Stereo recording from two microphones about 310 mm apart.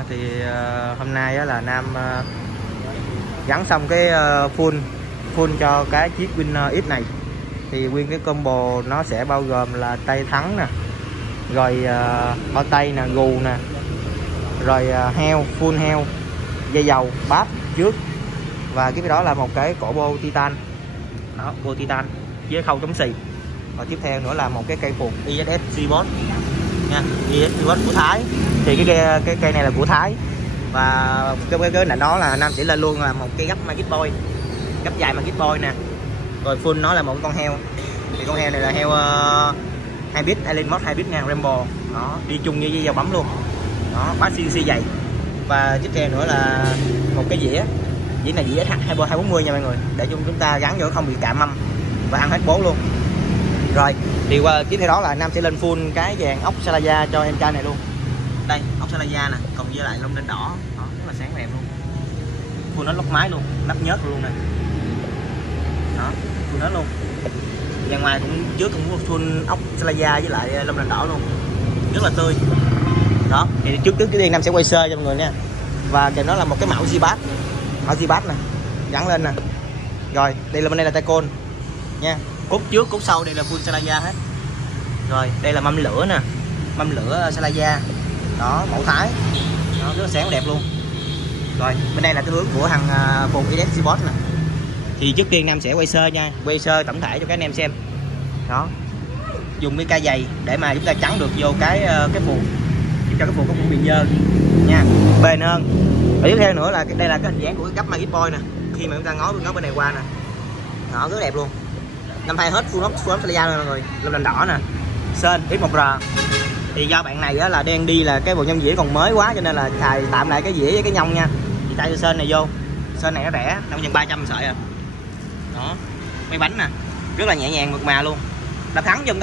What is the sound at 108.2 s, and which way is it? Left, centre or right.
Speech, centre.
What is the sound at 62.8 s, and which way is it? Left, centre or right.
Speech, centre.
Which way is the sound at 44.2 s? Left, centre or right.
Centre.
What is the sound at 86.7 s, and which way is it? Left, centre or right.
A man's voice, centre.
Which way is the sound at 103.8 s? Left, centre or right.
Centre.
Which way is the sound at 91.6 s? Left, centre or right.
Centre.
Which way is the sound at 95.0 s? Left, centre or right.
Left.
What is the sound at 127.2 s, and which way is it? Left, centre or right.
Speech, centre.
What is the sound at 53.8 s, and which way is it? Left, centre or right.
Speech, centre.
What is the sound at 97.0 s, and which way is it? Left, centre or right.
A man's voice, centre.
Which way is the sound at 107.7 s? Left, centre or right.
Centre.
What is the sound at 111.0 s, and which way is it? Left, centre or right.
Speech, centre.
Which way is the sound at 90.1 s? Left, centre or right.
Centre.